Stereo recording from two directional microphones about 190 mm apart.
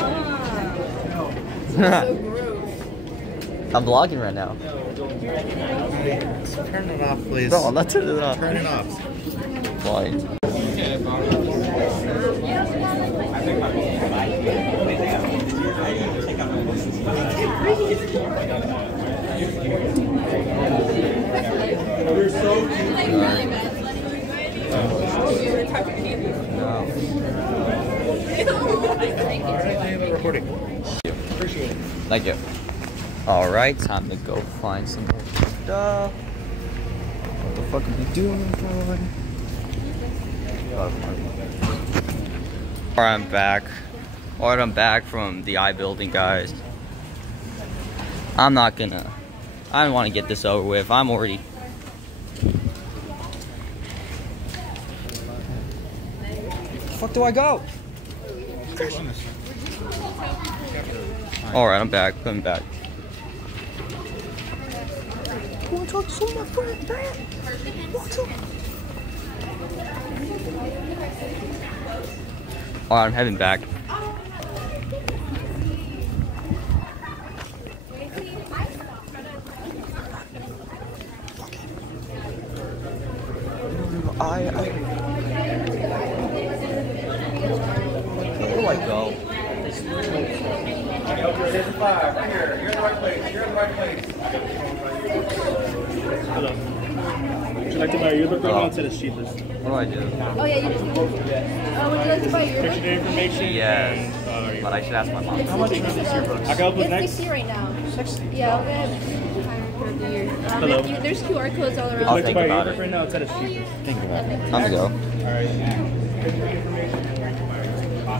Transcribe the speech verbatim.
So gross. I'm vlogging right now. Turn it off, please. No, I'm not turning it off. Turn it off. Why? You're so cute. Recording. Appreciate it. Thank you. Alright, time to go find some more stuff. What the fuck are we doing, bro? Alright, I'm back. Alright, I'm back from the I building, guys. I'm not gonna. I don't want to get this over with. I'm already. Where the fuck do I go? Alright, I'm back. I'm back. I want to talk to some of my friends, man. What's up? Alright, I'm heading back. I, I... Where do I go? There's a fire right here. You're in the right place. You're in the right place. Hello. Would you like to buy your look on to the cheapest? What do I do? Oh yeah, you just. Oh, would you like to buy your book? Information. Yes. And, uh, but I should ask my mom. How much are these yearbooks? I got it's sixty right now. Sixty. Yeah, I'll get time for the year. Um, Hello. You, there's Q R codes all around. I'll think about it. Right now, it's at the cheapest. Think about it. Time to go. All right.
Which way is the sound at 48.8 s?
35° left (ahead or behind).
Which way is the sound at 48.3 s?
20° left (ahead or behind).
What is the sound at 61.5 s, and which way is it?
Speech, 5° left (ahead or behind).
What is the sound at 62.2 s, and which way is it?
A man's voice, 20° left (ahead or behind).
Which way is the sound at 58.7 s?
10° left (ahead or behind).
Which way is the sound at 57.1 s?
50° left (ahead or behind).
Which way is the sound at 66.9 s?
15° left (ahead or behind).